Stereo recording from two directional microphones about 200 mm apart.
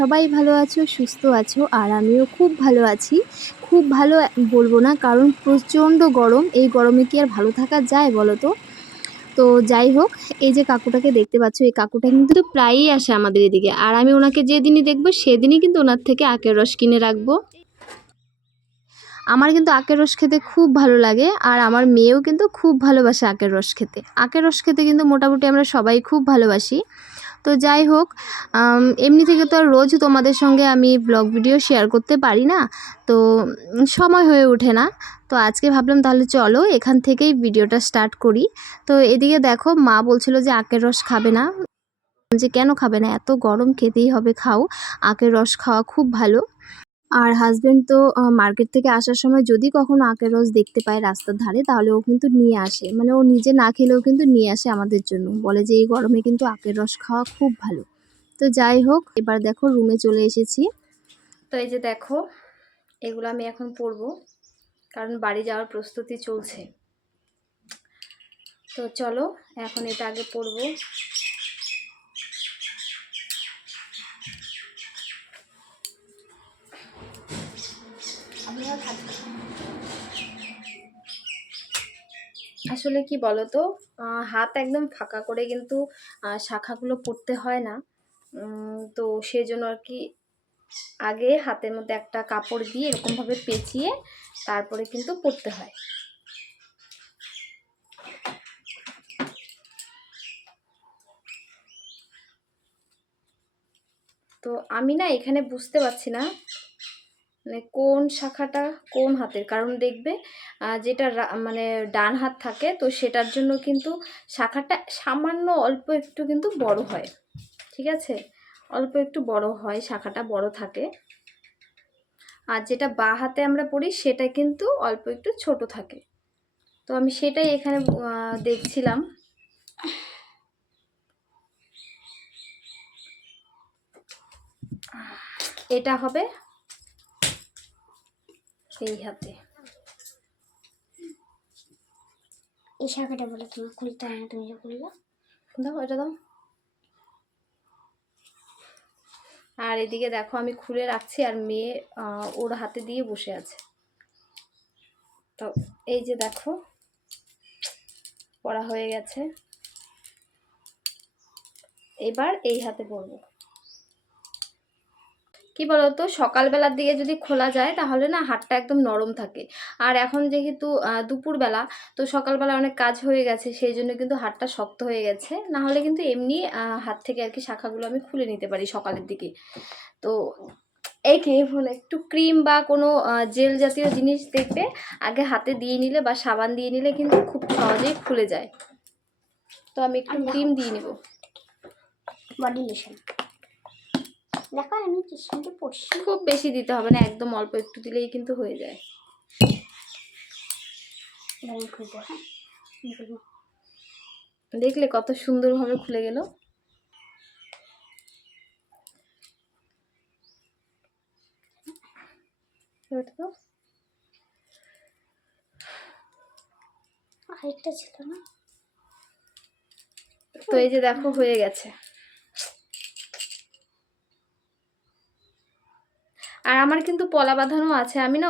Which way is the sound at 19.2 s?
15° right (ahead or behind).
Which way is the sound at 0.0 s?
20° right (ahead or behind).